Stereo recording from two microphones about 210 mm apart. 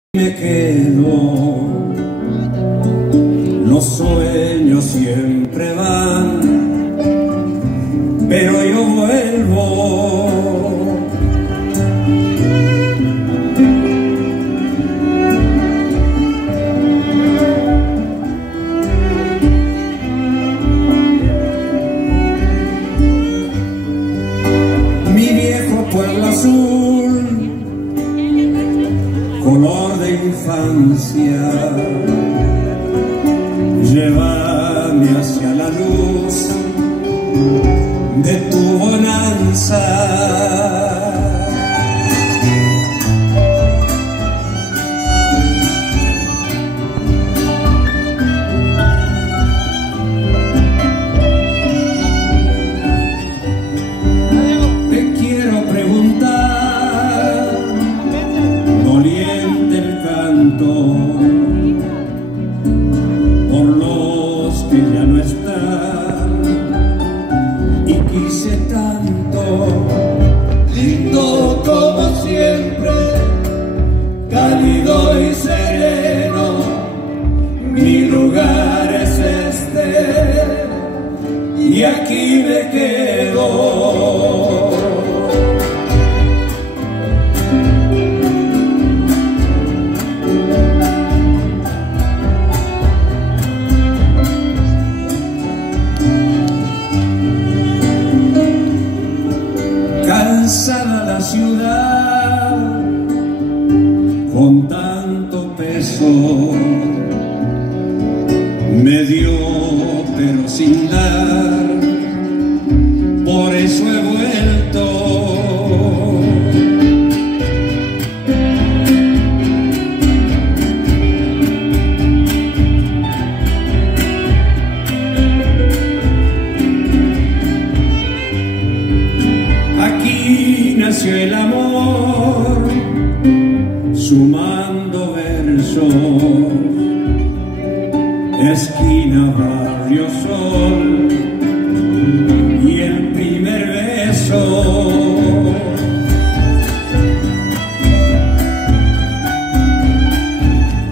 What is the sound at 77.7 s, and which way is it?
Music, 60° left (ahead or behind).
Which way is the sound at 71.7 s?
55° left (ahead or behind).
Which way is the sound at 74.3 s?
60° left (ahead or behind).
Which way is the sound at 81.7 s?
60° left (ahead or behind).